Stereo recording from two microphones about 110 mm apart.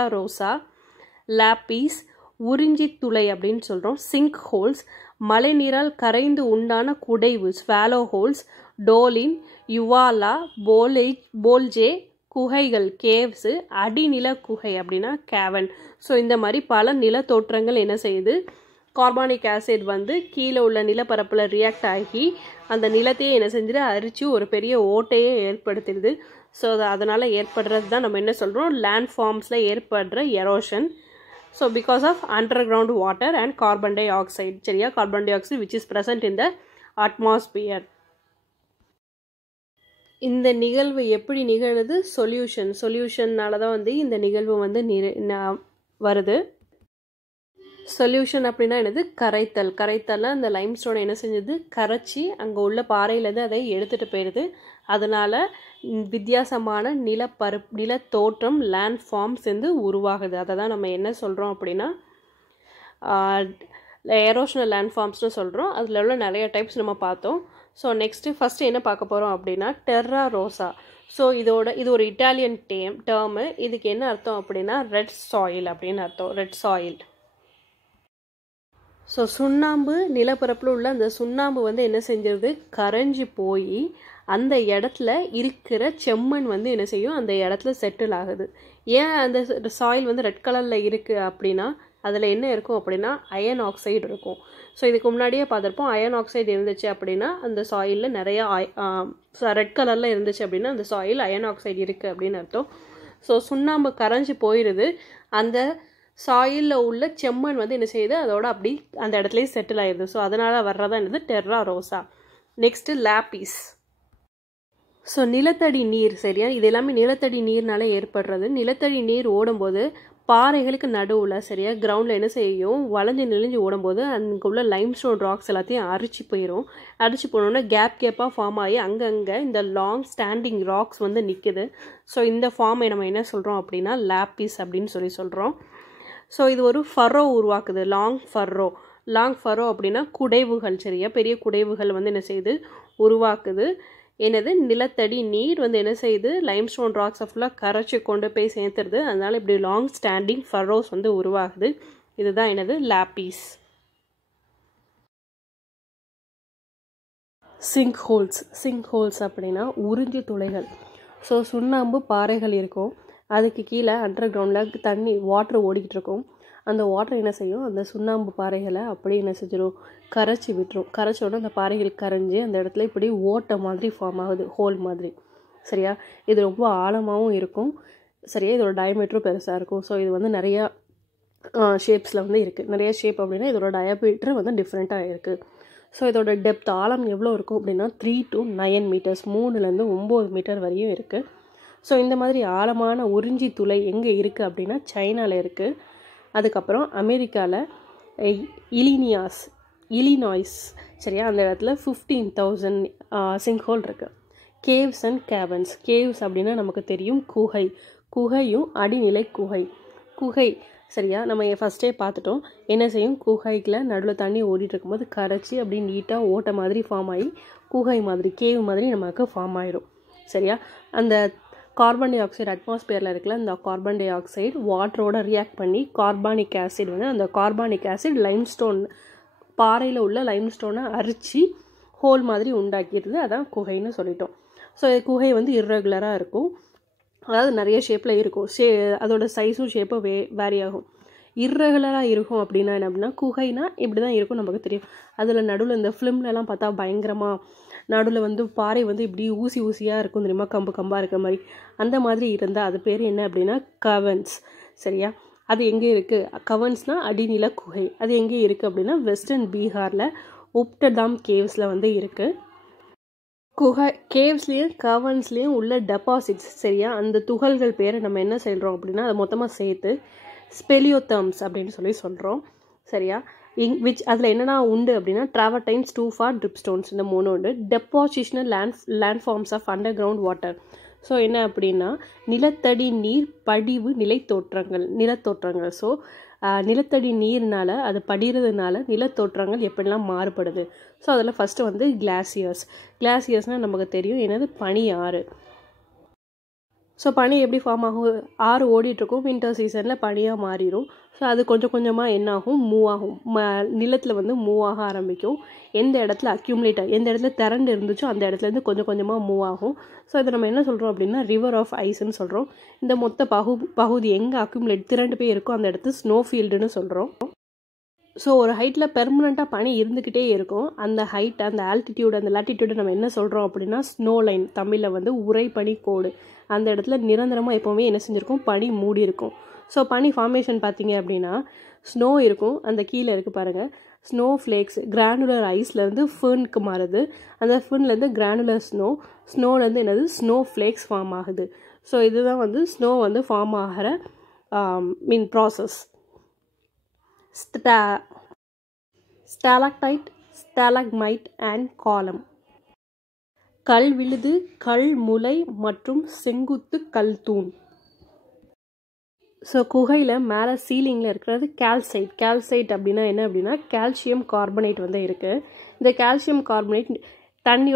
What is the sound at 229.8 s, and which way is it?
A woman's voice, 15° left (ahead or behind).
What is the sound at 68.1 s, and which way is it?
Speech, 35° left (ahead or behind).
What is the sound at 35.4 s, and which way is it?
Speech, 5° left (ahead or behind).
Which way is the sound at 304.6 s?
30° left (ahead or behind).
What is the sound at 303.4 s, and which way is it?
A woman's voice, 25° left (ahead or behind).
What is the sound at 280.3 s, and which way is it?
A woman's voice, 35° left (ahead or behind).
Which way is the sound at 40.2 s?
30° left (ahead or behind).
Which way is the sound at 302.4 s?
10° left (ahead or behind).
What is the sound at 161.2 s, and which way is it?
Speech, 25° left (ahead or behind).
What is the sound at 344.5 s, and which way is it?
Speech, 35° left (ahead or behind).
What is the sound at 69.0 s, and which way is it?
A woman's voice, 30° left (ahead or behind).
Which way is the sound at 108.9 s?
25° left (ahead or behind).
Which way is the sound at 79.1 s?
25° left (ahead or behind).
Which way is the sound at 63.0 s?
35° left (ahead or behind).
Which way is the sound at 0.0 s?
30° left (ahead or behind).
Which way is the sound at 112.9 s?
5° left (ahead or behind).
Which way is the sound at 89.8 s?
25° left (ahead or behind).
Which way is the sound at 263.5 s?
20° left (ahead or behind).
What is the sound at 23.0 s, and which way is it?
A woman's voice, 25° left (ahead or behind).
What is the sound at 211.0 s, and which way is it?
A woman's voice, 25° left (ahead or behind).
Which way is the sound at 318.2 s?
25° left (ahead or behind).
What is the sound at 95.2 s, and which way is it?
A woman's voice, 15° left (ahead or behind).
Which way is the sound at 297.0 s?
30° left (ahead or behind).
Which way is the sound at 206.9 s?
35° left (ahead or behind).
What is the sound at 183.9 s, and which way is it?
A woman's voice, 30° left (ahead or behind).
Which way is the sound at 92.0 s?
15° left (ahead or behind).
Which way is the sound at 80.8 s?
15° left (ahead or behind).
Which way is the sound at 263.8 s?
40° left (ahead or behind).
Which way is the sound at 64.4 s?
30° left (ahead or behind).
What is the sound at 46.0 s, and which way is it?
Speech, 35° left (ahead or behind).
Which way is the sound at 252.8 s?
30° left (ahead or behind).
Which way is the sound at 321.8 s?
25° left (ahead or behind).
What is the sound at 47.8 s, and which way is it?
A woman's voice, 25° left (ahead or behind).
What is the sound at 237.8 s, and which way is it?
Speech, 25° left (ahead or behind).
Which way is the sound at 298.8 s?
25° left (ahead or behind).